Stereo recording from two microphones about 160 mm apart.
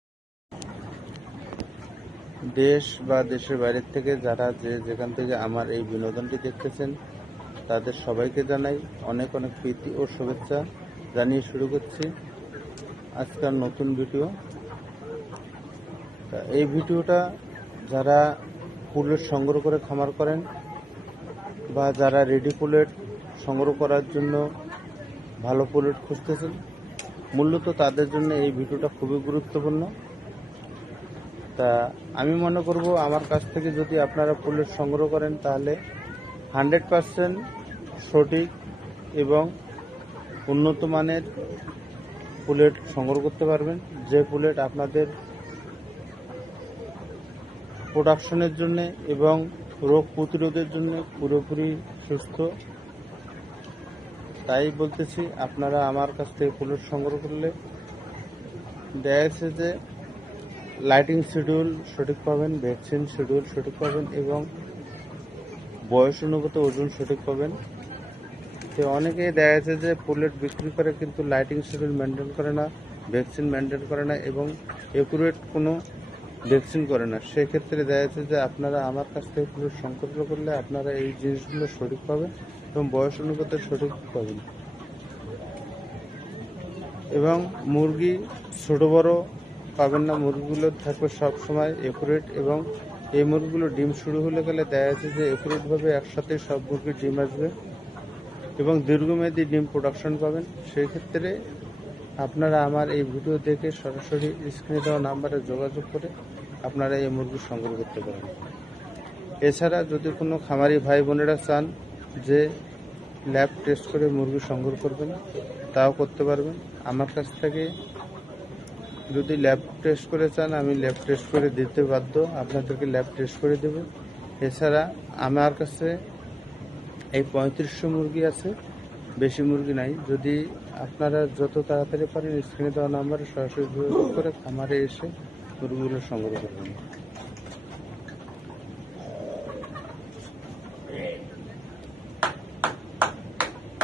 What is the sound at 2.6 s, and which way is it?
A man's voice, 25° right (ahead or behind).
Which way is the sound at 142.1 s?
10° right (ahead or behind).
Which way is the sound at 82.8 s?
5° left (ahead or behind).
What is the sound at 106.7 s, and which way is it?
Speech, centre (ahead or behind).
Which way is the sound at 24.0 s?
25° right (ahead or behind).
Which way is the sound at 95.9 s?
Centre (ahead or behind).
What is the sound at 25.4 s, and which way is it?
A man's voice, 15° right (ahead or behind).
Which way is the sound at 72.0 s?
Centre (ahead or behind).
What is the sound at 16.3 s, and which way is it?
A man's voice, 30° right (ahead or behind).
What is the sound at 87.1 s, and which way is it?
A man's voice, 5° left (ahead or behind).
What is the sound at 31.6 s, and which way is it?
Speech, 20° right (ahead or behind).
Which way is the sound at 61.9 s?
5° right (ahead or behind).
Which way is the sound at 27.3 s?
25° right (ahead or behind).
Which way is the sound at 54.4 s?
25° right (ahead or behind).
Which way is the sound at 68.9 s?
25° right (ahead or behind).